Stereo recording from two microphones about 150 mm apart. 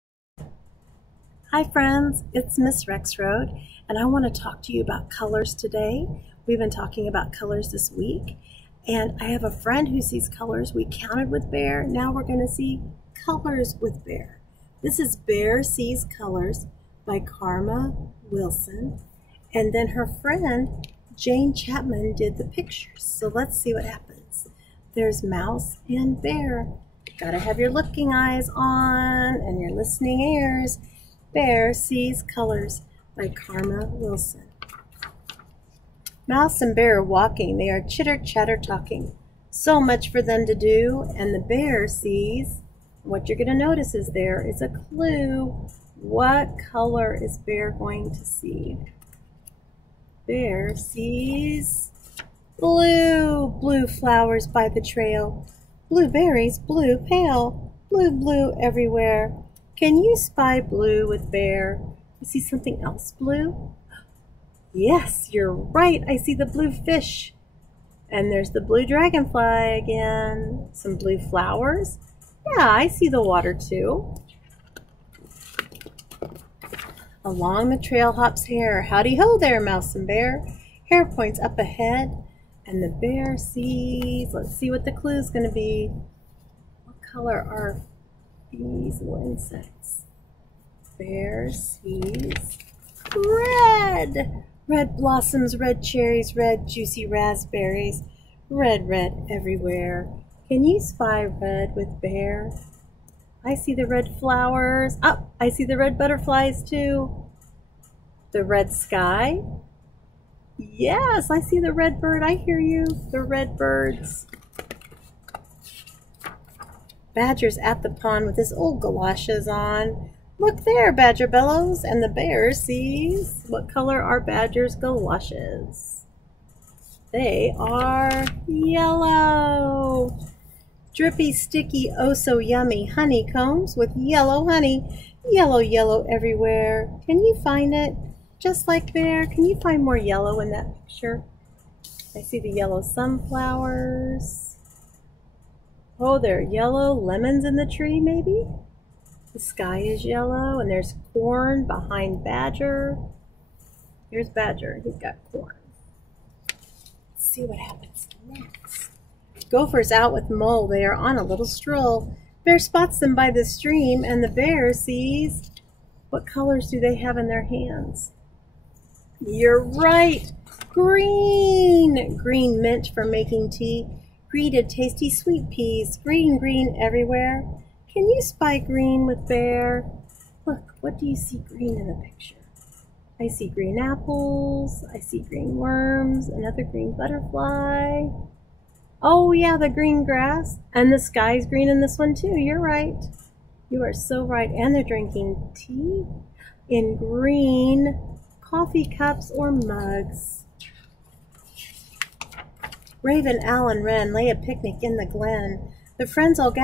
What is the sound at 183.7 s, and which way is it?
Speech, 5° right (ahead or behind).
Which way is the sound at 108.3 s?
Centre (ahead or behind).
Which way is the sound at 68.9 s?
5° right (ahead or behind).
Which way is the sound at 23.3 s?
10° left (ahead or behind).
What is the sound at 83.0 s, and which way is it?
A woman's voice, centre (ahead or behind).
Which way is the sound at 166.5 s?
5° right (ahead or behind).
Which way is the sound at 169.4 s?
Centre (ahead or behind).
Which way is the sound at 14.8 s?
25° left (ahead or behind).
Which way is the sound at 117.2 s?
5° left (ahead or behind).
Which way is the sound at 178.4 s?
Centre (ahead or behind).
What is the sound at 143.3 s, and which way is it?
Speech, 5° left (ahead or behind).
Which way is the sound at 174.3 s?
5° left (ahead or behind).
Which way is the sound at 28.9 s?
35° left (ahead or behind).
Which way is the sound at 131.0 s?
5° left (ahead or behind).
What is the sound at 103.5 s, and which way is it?
A woman's voice, 5° right (ahead or behind).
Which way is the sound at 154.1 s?
Centre (ahead or behind).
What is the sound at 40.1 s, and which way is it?
Speech, 10° left (ahead or behind).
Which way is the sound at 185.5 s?
5° right (ahead or behind).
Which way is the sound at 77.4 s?
10° left (ahead or behind).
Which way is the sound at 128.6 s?
10° right (ahead or behind).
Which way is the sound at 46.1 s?
Centre (ahead or behind).